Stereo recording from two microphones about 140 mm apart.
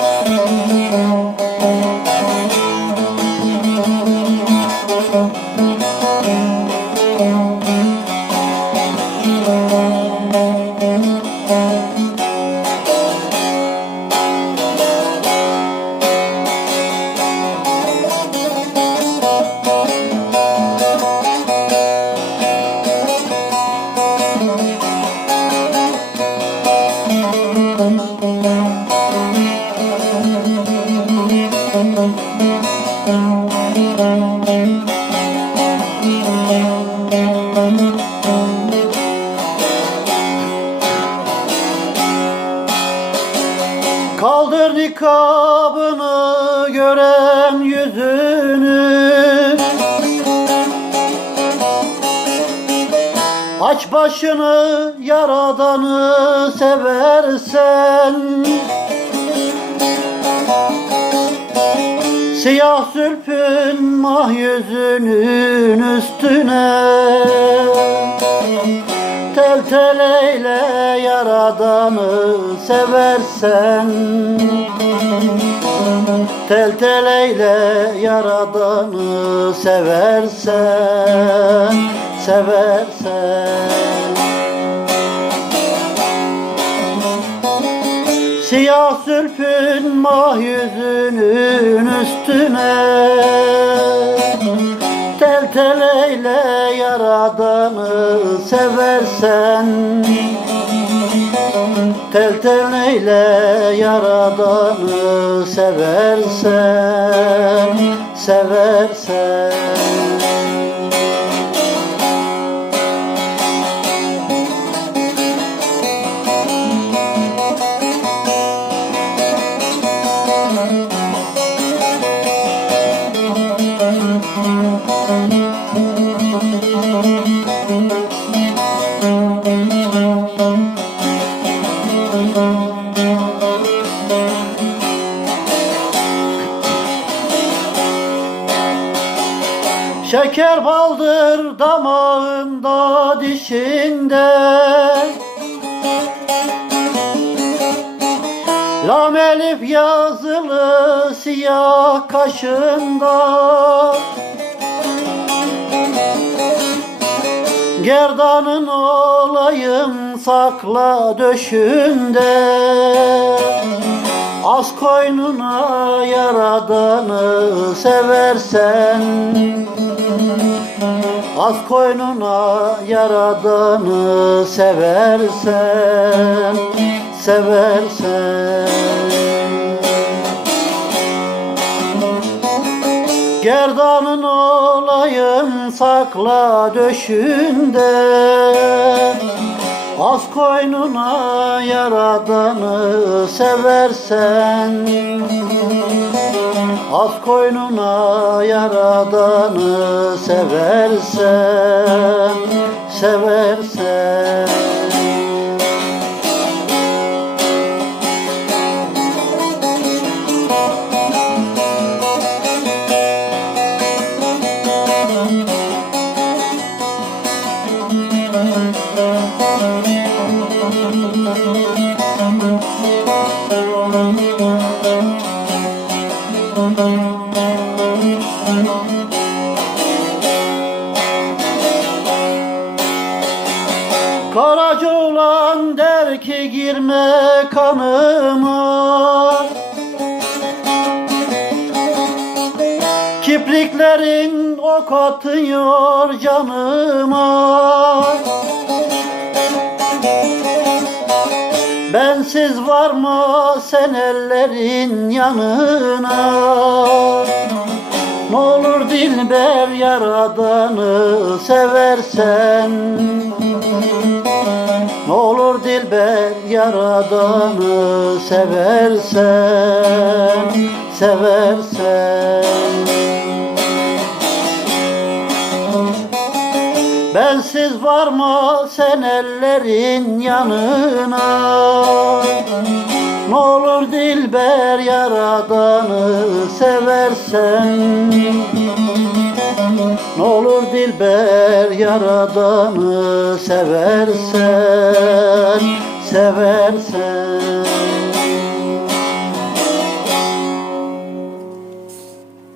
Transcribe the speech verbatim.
Kaldır nikabını gören yüzünü, aç başını Yaradan'ı seversen. Siyah zülfün mah yüzünün üstüne tel tel eyle Yaradan'ı seversen. Tel tel eyle Yaradan'ı seversen, seversen. Siyah zülfün mah yüzünün üstüne tel tel eyle Yaradan'ı seversen. Tel tel eyle Yaradan'ı seversen, seversen. Şeker baldır damağında dişinde, lam elif yazılı siyah kaşında. Gerdanın olayım sakla döşünde, az koynuna yaradanı seversen, az koynuna yaradanı seversen, seversen. Gerdanın olayım sakla döşünde, az koynuna yaradanı seversen, az koynuna yaradanı seversen, seversen. Karaca oğlan der ki girme kanıma, kipriklerin ok atıyor canıma. Bensiz varma sen ellerin yanına, ne olur dilber yaradanı seversen, ne olur dilber yaradanı seversen, seversen. Bensiz varma sen ellerin yanına, ne olur dilber yaradanı seversen, ne olur dilber yaradanı seversen, seversen.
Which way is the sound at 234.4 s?
5° right (ahead or behind).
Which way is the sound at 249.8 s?
25° right (ahead or behind).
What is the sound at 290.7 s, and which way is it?
Music, 5° right (ahead or behind).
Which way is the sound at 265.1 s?
5° right (ahead or behind).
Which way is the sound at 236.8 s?
5° right (ahead or behind).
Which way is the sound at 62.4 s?
5° right (ahead or behind).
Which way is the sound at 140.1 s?
10° right (ahead or behind).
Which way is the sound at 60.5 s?
25° right (ahead or behind).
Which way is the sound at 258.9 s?
5° right (ahead or behind).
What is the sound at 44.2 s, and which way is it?
Music, centre (ahead or behind).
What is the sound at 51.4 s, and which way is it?
Music, 35° right (ahead or behind).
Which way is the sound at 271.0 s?
Centre (ahead or behind).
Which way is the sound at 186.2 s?
Centre (ahead or behind).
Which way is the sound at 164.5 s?
Centre (ahead or behind).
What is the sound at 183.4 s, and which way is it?
Music, 5° right (ahead or behind).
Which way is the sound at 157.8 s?
5° right (ahead or behind).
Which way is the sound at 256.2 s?
5° right (ahead or behind).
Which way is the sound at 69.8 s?
10° right (ahead or behind).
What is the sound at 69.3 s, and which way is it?
Music, 5° right (ahead or behind).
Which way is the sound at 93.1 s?
10° right (ahead or behind).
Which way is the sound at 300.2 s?
30° right (ahead or behind).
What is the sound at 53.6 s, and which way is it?
Music, centre (ahead or behind).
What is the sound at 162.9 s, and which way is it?
Music, centre (ahead or behind).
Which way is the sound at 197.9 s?
5° right (ahead or behind).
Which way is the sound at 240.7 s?
25° right (ahead or behind).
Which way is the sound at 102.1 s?
5° right (ahead or behind).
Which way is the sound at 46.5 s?
Centre (ahead or behind).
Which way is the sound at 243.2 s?
Centre (ahead or behind).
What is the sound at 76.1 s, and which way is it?
Music, 5° right (ahead or behind).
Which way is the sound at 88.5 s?
5° right (ahead or behind).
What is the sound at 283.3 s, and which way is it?
Music, 10° right (ahead or behind).